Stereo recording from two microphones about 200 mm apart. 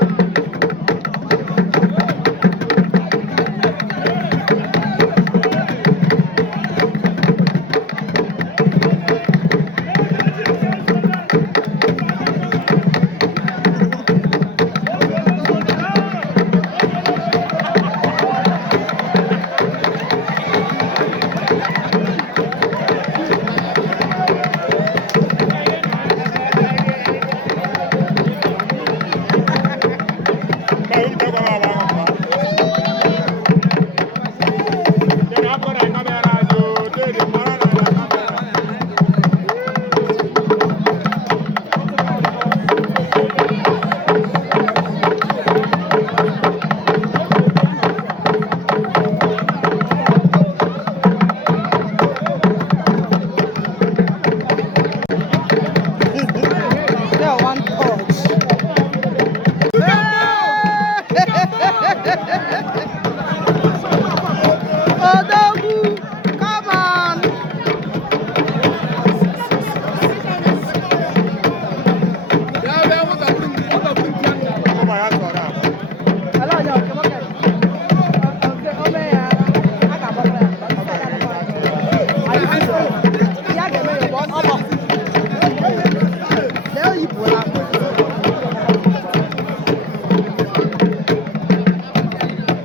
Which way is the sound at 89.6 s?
55° left (ahead or behind).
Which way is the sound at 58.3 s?
40° left (ahead or behind).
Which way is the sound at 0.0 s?
60° left (ahead or behind).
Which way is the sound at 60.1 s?
65° left (ahead or behind).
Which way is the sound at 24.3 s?
50° left (ahead or behind).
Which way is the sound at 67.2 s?
50° left (ahead or behind).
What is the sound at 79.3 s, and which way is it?
Music, 45° left (ahead or behind).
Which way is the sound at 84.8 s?
45° left (ahead or behind).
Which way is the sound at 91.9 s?
30° left (ahead or behind).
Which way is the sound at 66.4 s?
5° right (ahead or behind).